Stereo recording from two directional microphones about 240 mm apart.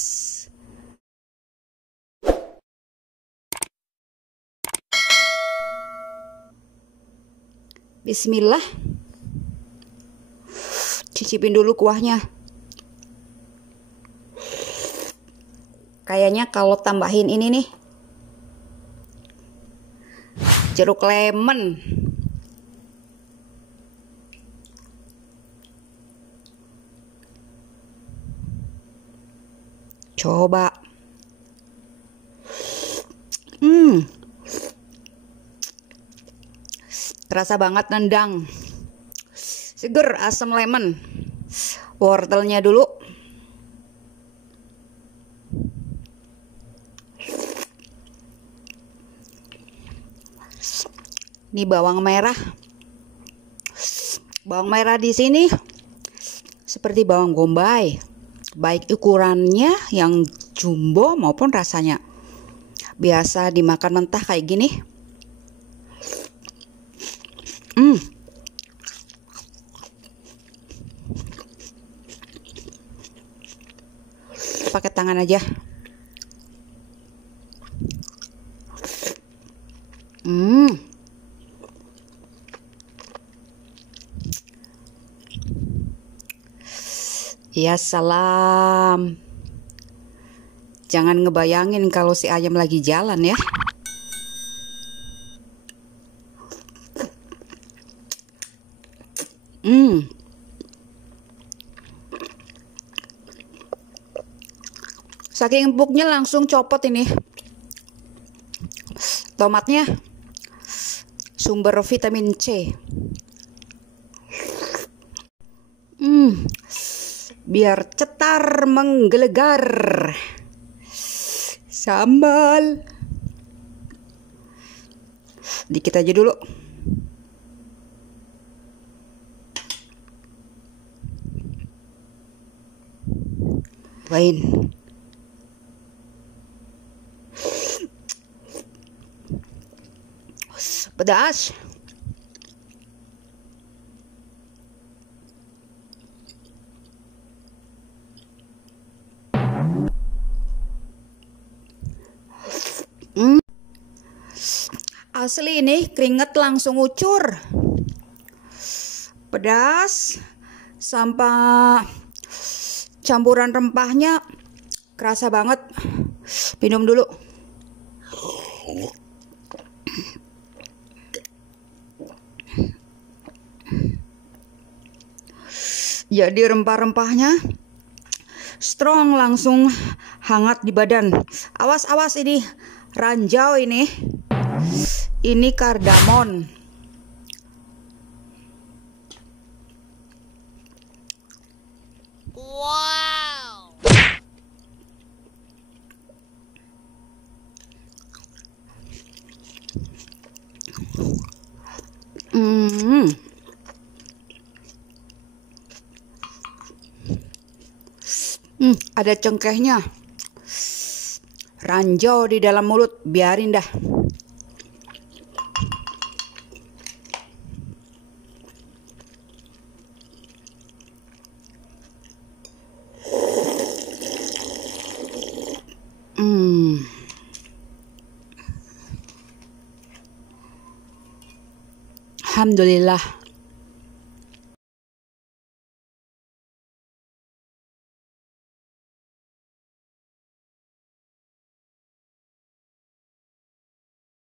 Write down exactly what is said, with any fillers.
Bismillah. Cicipin dulu kuahnya. Kayaknya kalau tambahin ini nih, jeruk lemon. Coba. Hmm. Terasa banget nendang. Seger, asam lemon. Wortelnya dulu. Ini bawang merah. Bawang merah di sini seperti bawang bombay, baik ukurannya yang jumbo maupun rasanya. Biasa dimakan mentah kayak gini. Hmm. Pakai tangan aja. Hmm. Ya salam. Jangan ngebayangin kalau si ayam lagi jalan ya. Hmm. Saking empuknya langsung copot ini. Tomatnya sumber vitamin C. Hmm. Biar cetar menggelegar. Sambal. Dikit aja dulu. Lain. Pedas. Hmm. Asli ini keringet langsung ucur. Pedas sampai campuran rempahnya kerasa banget. Minum dulu. Jadi rempah-rempahnya strong, langsung hangat di badan. Awas-awas ini ranjau ini. Ini kardamon. Wow. Hmm. Hmm, ada cengkehnya. Ranjau di dalam mulut, biarin dah. Hmm. Alhamdulillah.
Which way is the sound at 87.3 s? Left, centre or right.
Right.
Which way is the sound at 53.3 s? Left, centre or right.
Right.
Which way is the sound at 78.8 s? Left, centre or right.
Right.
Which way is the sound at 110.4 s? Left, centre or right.
Right.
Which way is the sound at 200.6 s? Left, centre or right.
Right.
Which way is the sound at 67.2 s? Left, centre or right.
Right.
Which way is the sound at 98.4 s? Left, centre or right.
Right.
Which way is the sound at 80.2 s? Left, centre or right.
Right.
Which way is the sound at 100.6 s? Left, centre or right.
Right.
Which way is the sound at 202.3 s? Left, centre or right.
Right.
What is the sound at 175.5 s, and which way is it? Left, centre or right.
Speech, right.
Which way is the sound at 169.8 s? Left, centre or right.
Right.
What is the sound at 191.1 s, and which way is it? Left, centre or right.
Chewing, right.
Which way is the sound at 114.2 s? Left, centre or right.
Right.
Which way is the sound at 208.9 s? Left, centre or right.
Right.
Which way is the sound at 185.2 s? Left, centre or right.
Right.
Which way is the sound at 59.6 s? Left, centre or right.
Right.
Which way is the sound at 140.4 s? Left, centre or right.
Right.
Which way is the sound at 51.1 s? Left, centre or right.
Right.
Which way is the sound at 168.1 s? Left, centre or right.
Right.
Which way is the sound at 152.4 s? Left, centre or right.
Right.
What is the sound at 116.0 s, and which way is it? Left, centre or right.
Speech, right.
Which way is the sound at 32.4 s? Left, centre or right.
Right.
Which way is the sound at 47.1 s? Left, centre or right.
Right.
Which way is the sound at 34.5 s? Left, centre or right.
Right.